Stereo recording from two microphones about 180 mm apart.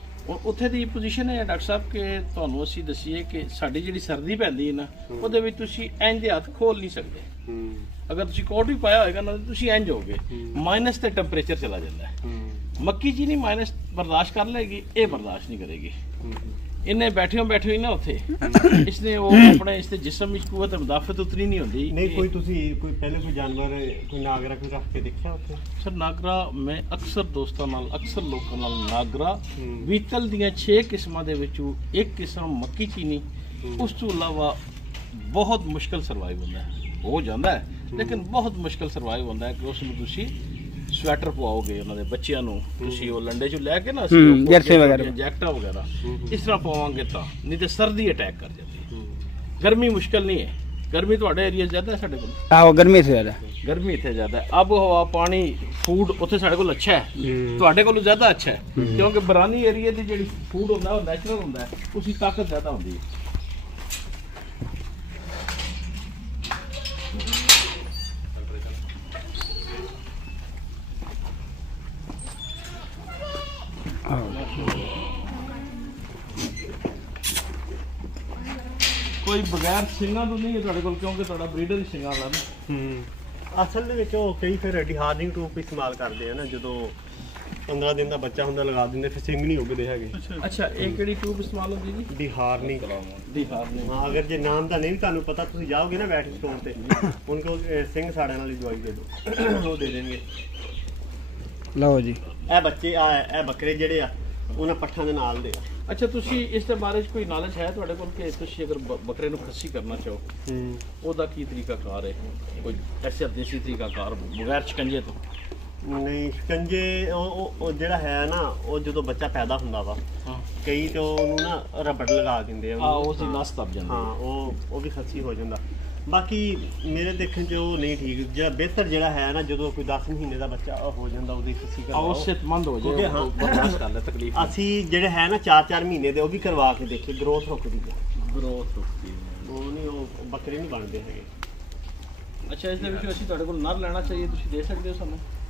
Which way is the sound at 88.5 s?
70° right (ahead or behind).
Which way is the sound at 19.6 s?
20° right (ahead or behind).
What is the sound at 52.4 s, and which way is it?
Speech, 25° left (ahead or behind).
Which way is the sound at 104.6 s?
30° right (ahead or behind).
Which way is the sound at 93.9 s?
50° right (ahead or behind).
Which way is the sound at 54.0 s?
5° right (ahead or behind).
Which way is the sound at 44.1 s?
25° left (ahead or behind).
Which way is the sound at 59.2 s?
45° right (ahead or behind).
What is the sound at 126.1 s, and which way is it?
Speech, 45° right (ahead or behind).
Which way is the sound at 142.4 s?
10° right (ahead or behind).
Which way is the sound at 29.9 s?
20° right (ahead or behind).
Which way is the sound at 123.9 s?
10° right (ahead or behind).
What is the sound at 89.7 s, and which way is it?
Speech, 35° right (ahead or behind).